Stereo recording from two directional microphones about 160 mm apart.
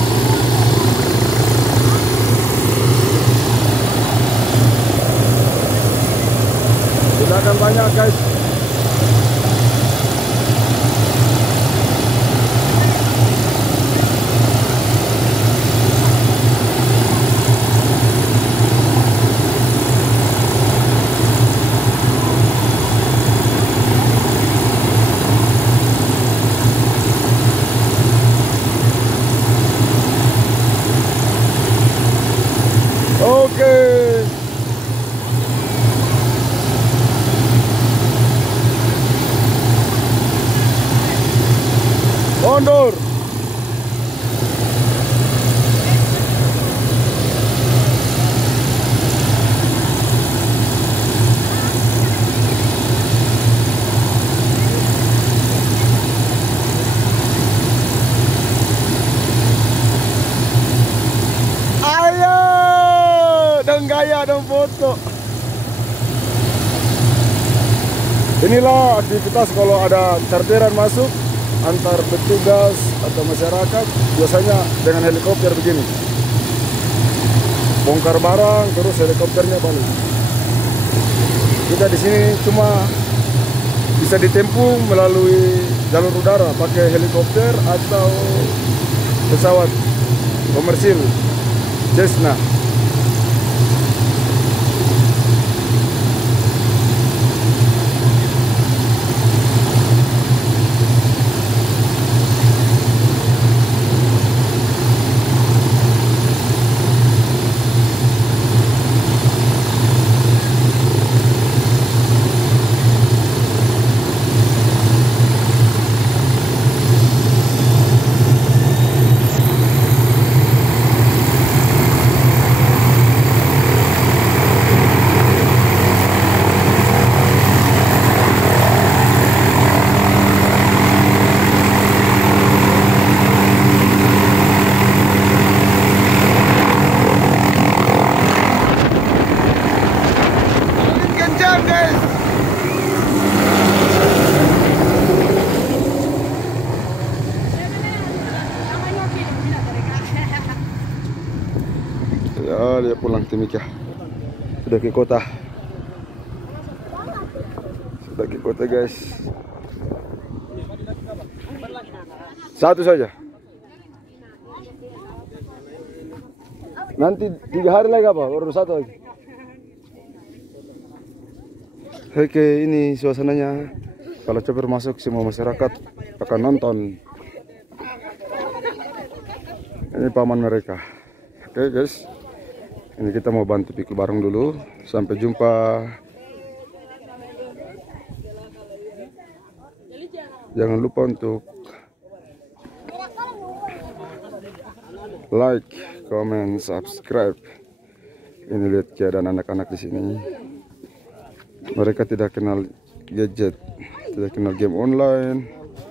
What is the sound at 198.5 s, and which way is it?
Speech, 10° right (ahead or behind).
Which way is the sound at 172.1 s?
5° right (ahead or behind).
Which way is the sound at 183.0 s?
15° right (ahead or behind).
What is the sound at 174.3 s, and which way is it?
Speech, 20° right (ahead or behind).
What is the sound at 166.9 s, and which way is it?
Speech, 30° right (ahead or behind).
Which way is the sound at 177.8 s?
70° right (ahead or behind).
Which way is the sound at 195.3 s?
10° right (ahead or behind).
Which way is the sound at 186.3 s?
40° right (ahead or behind).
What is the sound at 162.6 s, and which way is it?
Speech, 10° right (ahead or behind).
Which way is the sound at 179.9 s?
15° right (ahead or behind).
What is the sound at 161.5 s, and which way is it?
Speech, centre (ahead or behind).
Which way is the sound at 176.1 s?
15° right (ahead or behind).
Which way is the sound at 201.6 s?
5° right (ahead or behind).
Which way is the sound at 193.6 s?
5° right (ahead or behind).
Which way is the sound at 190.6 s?
5° left (ahead or behind).